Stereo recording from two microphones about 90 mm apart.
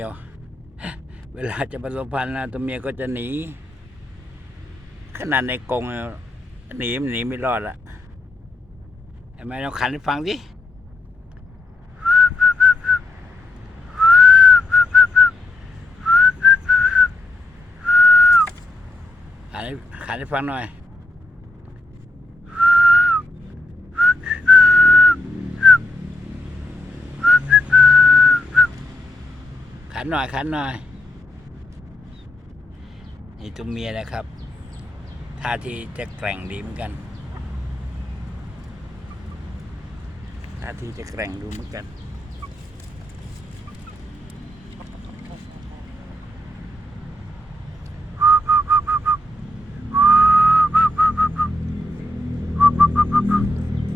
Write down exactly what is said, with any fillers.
เวลาจะผสมพันธุ์นะตัวเมียก็จะหนีขนาดในกรงหนีมันหนีไม่รอดละเห็นไหมเราขันให้ฟังสิขันให้ขันให้ฟังหน่อยขันหน่อยขันหน่อยนี่ตัวเมียนะครับท่าทีจะแกร่งดีเหมือนกันท่าทีจะแกร่งดูเหมือนกัน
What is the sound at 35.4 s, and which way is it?
Speech, 15° right (ahead or behind).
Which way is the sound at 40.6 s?
30° right (ahead or behind).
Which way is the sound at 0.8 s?
15° right (ahead or behind).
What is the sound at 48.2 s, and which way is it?
Whistling, 30° right (ahead or behind).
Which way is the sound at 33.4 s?
5° right (ahead or behind).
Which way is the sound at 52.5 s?
15° right (ahead or behind).